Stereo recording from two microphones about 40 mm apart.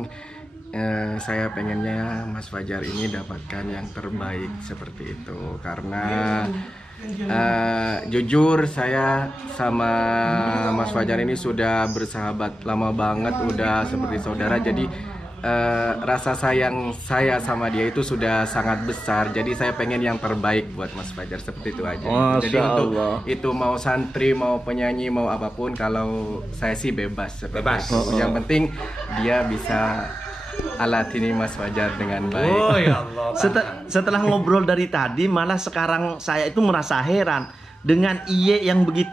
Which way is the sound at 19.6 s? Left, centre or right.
Left.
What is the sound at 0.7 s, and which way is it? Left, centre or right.
Speech, left.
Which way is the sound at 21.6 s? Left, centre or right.
Left.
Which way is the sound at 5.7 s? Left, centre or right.
Left.